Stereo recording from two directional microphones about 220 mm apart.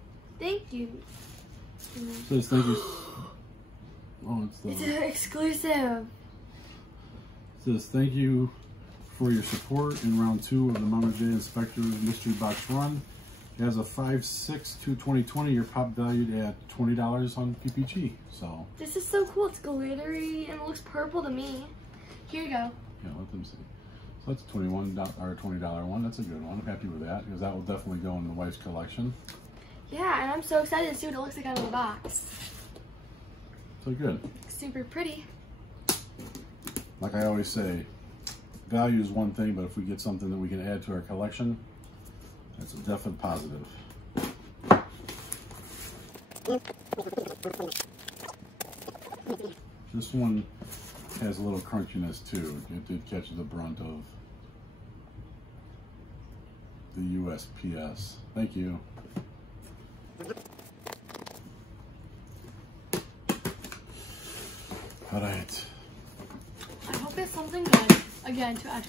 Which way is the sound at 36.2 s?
15° left (ahead or behind).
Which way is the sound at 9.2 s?
25° left (ahead or behind).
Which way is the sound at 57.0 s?
15° left (ahead or behind).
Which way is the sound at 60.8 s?
5° left (ahead or behind).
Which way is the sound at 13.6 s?
10° left (ahead or behind).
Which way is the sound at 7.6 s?
10° left (ahead or behind).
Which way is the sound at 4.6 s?
5° right (ahead or behind).